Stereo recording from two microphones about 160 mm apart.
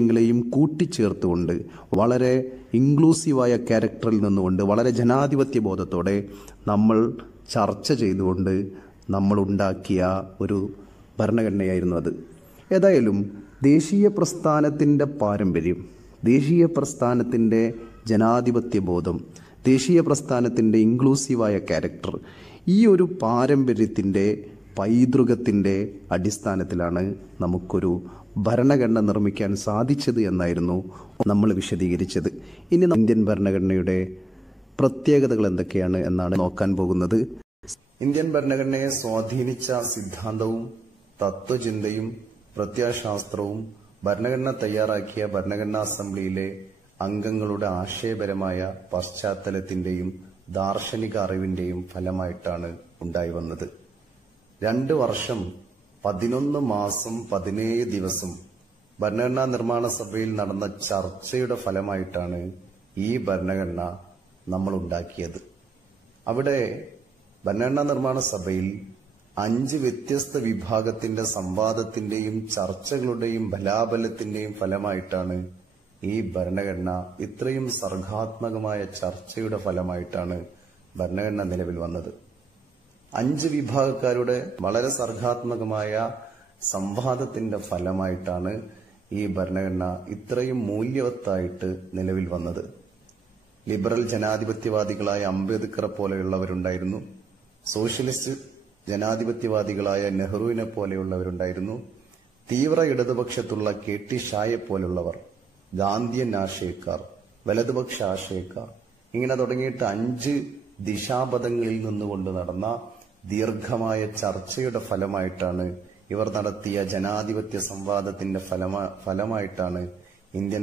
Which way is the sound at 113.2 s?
15° right (ahead or behind).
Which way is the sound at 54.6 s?
15° right (ahead or behind).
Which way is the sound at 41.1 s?
15° right (ahead or behind).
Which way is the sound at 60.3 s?
15° right (ahead or behind).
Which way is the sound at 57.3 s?
15° right (ahead or behind).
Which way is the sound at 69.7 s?
15° right (ahead or behind).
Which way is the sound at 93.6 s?
15° right (ahead or behind).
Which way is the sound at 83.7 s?
15° right (ahead or behind).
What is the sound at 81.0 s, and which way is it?
A man's voice, 15° right (ahead or behind).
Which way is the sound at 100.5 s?
15° right (ahead or behind).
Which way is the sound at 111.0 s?
15° right (ahead or behind).